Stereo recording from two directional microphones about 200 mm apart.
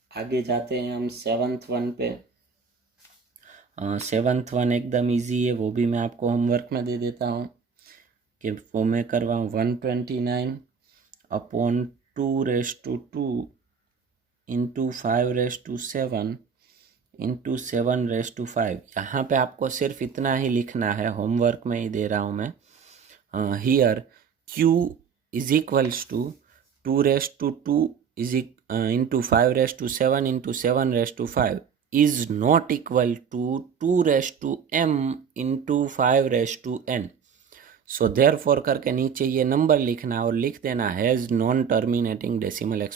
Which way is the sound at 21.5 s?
40° right (ahead or behind).